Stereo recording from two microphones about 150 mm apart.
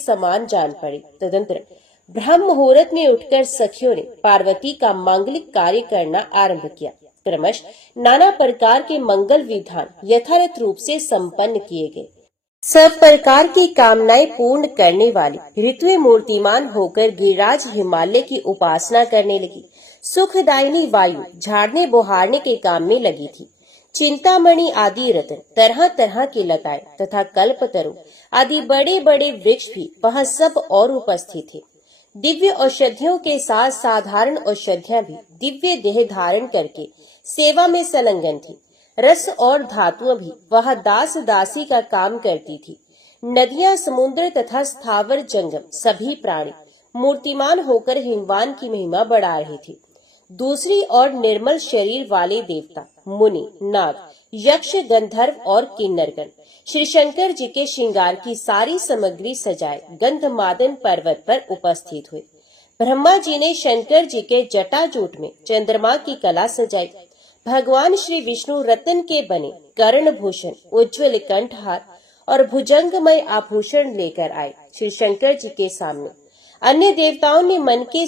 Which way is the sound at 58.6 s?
25° left (ahead or behind).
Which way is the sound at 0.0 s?
45° left (ahead or behind).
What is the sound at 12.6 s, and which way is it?
Speech, 20° left (ahead or behind).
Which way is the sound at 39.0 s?
20° left (ahead or behind).